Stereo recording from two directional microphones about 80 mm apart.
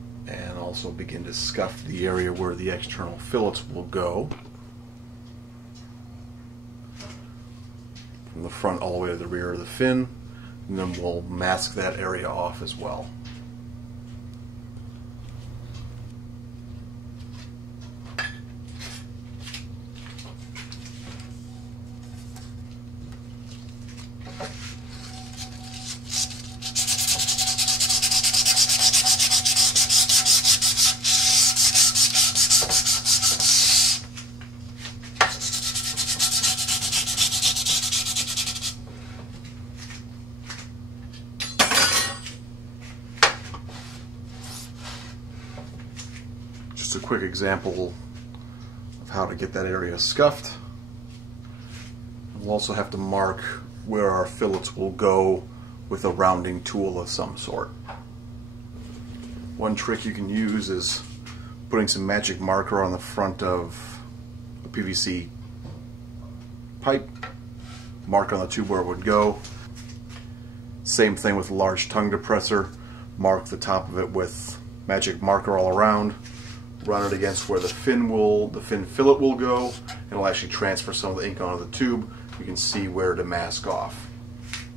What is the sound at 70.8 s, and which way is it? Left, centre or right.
Speech, right.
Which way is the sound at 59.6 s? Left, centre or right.
Right.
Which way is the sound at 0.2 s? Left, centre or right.
Right.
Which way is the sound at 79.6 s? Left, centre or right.
Centre.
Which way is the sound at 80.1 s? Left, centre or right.
Right.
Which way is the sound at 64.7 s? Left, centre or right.
Right.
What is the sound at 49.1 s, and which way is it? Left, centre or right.
Speech, right.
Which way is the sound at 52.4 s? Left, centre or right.
Right.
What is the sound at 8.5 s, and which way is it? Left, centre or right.
Speech, right.